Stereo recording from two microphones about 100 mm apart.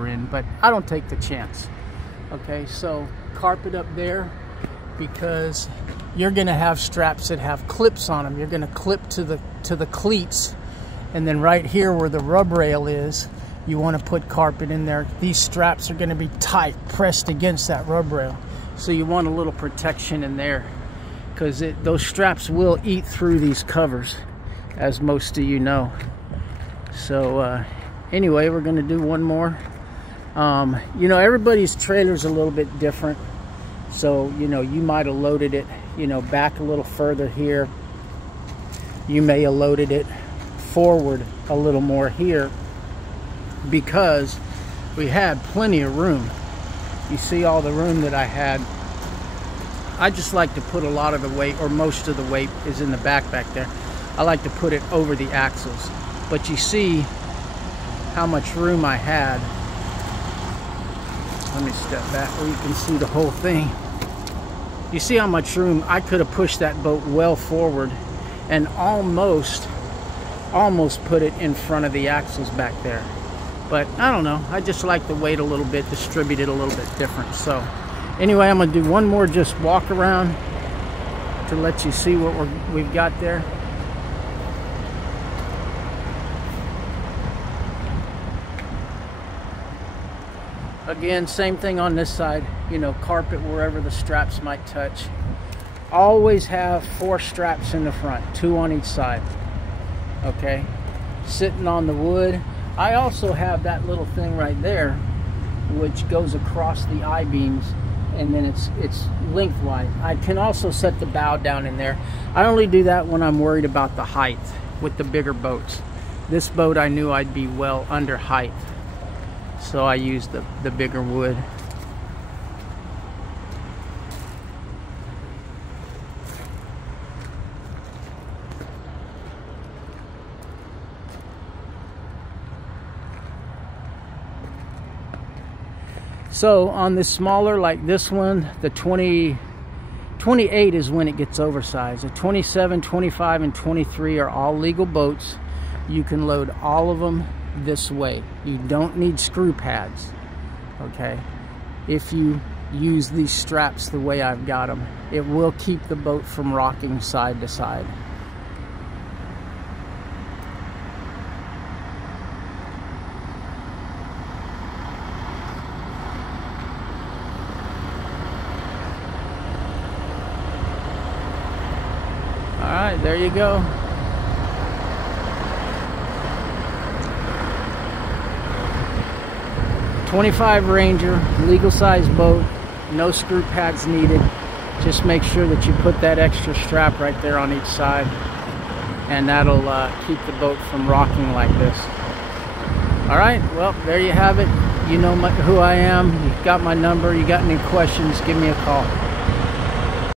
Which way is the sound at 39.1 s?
20° left (ahead or behind).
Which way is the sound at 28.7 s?
20° left (ahead or behind).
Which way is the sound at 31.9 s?
30° left (ahead or behind).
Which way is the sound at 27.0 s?
5° right (ahead or behind).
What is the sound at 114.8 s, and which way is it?
Speech, 10° right (ahead or behind).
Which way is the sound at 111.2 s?
5° left (ahead or behind).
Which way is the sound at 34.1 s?
20° left (ahead or behind).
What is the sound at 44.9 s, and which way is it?
Speech, 5° left (ahead or behind).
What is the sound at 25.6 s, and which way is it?
Speech, 20° left (ahead or behind).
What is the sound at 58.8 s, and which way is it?
Speech, 15° left (ahead or behind).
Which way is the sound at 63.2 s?
10° left (ahead or behind).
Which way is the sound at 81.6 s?
25° right (ahead or behind).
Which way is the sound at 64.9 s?
Centre (ahead or behind).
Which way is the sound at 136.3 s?
20° right (ahead or behind).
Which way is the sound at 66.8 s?
Centre (ahead or behind).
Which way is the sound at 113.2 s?
30° left (ahead or behind).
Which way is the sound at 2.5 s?
40° right (ahead or behind).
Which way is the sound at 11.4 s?
30° right (ahead or behind).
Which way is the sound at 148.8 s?
25° right (ahead or behind).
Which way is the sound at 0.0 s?
30° right (ahead or behind).